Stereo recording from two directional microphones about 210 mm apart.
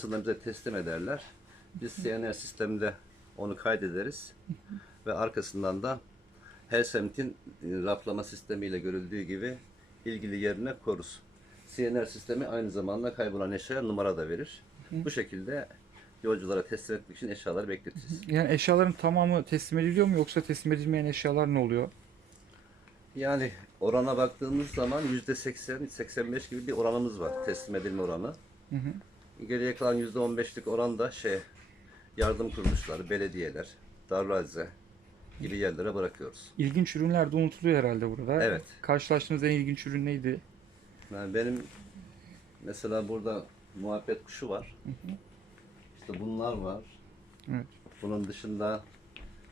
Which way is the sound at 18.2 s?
50° right (ahead or behind).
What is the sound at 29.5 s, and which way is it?
Speech, 10° right (ahead or behind).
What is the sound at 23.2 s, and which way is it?
Speech, 10° right (ahead or behind).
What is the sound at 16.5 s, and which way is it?
Speech, 10° right (ahead or behind).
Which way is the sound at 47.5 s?
50° right (ahead or behind).